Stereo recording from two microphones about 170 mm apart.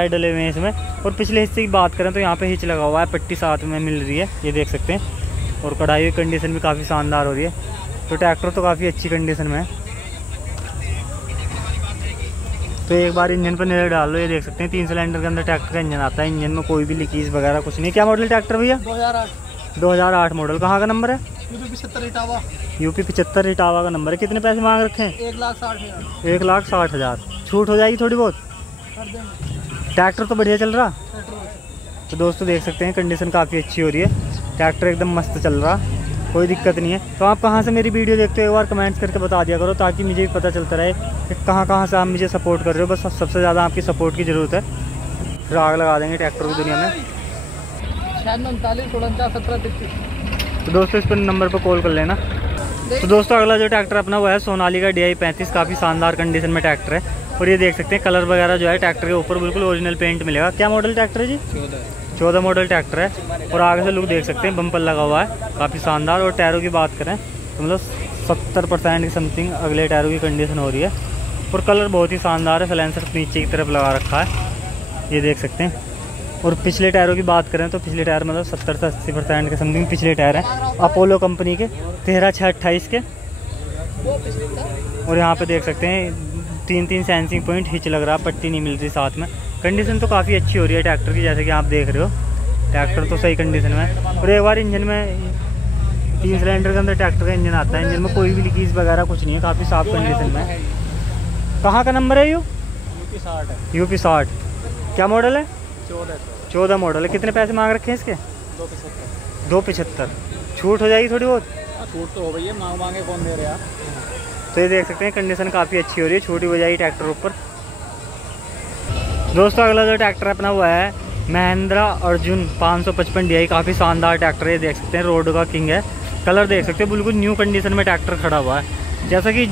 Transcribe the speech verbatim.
डले हुए हैं इसमें। और पिछले हिस्से की बात करें तो यहाँ पे हिच लगा हुआ है, पट्टी साथ में मिल रही है, ये देख सकते हैं। और कढ़ाई की कंडीशन भी काफ़ी शानदार हो रही है। तो ट्रैक्टर तो काफ़ी अच्छी कंडीशन में है। तो एक बार इंजन पर नजर डाल लो, ये देख सकते हैं तीन सिलेंडर के अंदर ट्रैक्टर का इंजन आता है। इंजन में कोई भी लीकेज वगैरह कुछ नहीं। क्या मॉडल ट्रैक्टर भैया? दो हज़ार आठ दो हज़ार आठ मॉडल। कहाँ का नंबर है? यूपी पिछहत्तर इटावा। यूपी पिछहत्तर इटावा का नंबर है। कितने पैसे मांग रखे हैं? एक लाख साठ हज़ार एक लाख साठ हज़ार छूट हो जाएगी थोड़ी बहुत? ट्रैक्टर तो बढ़िया चल रहा। तो दोस्तों देख सकते हैं कंडीशन काफ़ी अच्छी हो रही है, ट्रैक्टर एकदम मस्त चल रहा, कोई दिक्कत नहीं है। तो आप कहाँ से मेरी वीडियो देखते हो एक बार कमेंट्स करके बता दिया करो, ताकि मुझे भी पता चलता रहे कि कहाँ कहाँ से आप मुझे सपोर्ट कर रहे हो। बस सबसे ज़्यादा आपकी सपोर्ट की ज़रूरत है। फिर आग लगा देंगे ट्रैक्टर की दुनिया में। तो दोस्तों इस पर नंबर पर कॉल कर लेना। तो दोस्तों अगला जो ट्रैक्टर अपना हुआ है सोनालिका डी आई पैंतीस, काफ़ी शानदार कंडीशन में ट्रैक्टर है। और ये देख सकते हैं कलर वगैरह जो है ट्रैक्टर के ऊपर बिल्कुल ओरिजिनल पेंट मिलेगा। क्या मॉडल ट्रैक्टर है जी? चौदह चौदह मॉडल ट्रैक्टर है। और आगे से लुक देख सकते हैं, बम्पर लगा हुआ है काफ़ी शानदार। और टायरों की बात करें तो मतलब सत्तर परसेंट की समथिंग अगले टायरों की कंडीशन हो रही है। और कलर बहुत ही शानदार है, सलेंसर नीचे की तरफ लगा रखा है, ये देख सकते हैं। और पिछले टायरों की बात करें तो पिछले टायर मतलब सत्तर से अस्सी परसेंट के समथिंग पिछले टायर हैं अपोलो कंपनी के, तेरह छः अट्ठाईस के। और यहाँ पे देख सकते हैं तीन तीन सेंसिंग पॉइंट हिच लग रहा, पट्टी नहीं मिल रही साथ में। कंडीशन तो काफ़ी अच्छी हो रही है ट्रैक्टर की, जैसे कि आप देख रहे हो ट्रैक्टर तो सही कंडीशन में है। और एक बार इंजन में तीन सिलेंडर के अंदर ट्रैक्टर का इंजन आता है, इंजन में कोई भी लीकेज वगैरह कुछ नहीं है, काफ़ी साफ कंडीशन में है। कहाँ का नंबर है? यू यूपी साठ है। यूपी साठ। क्या मॉडल है? चौदह चौदह मॉडल है। कितने पैसे मांग रखे हैं इसके? दो पचहत्तर दो पचहत्तर छूट हो जाएगी थोड़ी बहुत? छूट तो हो गई है, मांग मांगे कौन दे रहे हैं। तो ये देख सकते हैं कंडीशन काफ़ी अच्छी हो रही है, छोटी हो जाएगी ट्रैक्टर ऊपर। दोस्तों अगला जो ट्रैक्टर अपना हुआ है महिंद्रा अर्जुन पाँच सौ पचपन डी आई, काफ़ी शानदार ट्रैक्टर है, देख सकते हैं रोड का किंग है। कलर देख सकते हैं बिल्कुल न्यू कंडीशन में ट्रैक्टर खड़ा हुआ है। जैसा कि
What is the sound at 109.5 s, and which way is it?
Speech, 15° left (ahead or behind).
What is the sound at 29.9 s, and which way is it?
Speech, 15° left (ahead or behind).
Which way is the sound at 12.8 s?
20° left (ahead or behind).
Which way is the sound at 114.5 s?
15° left (ahead or behind).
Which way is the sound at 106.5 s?
10° left (ahead or behind).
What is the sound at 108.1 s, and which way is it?
Speech, 15° left (ahead or behind).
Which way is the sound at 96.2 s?
5° left (ahead or behind).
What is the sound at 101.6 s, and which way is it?
Speech, 15° left (ahead or behind).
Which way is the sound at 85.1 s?
15° left (ahead or behind).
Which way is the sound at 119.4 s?
10° left (ahead or behind).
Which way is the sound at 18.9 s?
25° left (ahead or behind).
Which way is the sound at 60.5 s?
25° left (ahead or behind).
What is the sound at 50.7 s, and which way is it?
Speech, 10° left (ahead or behind).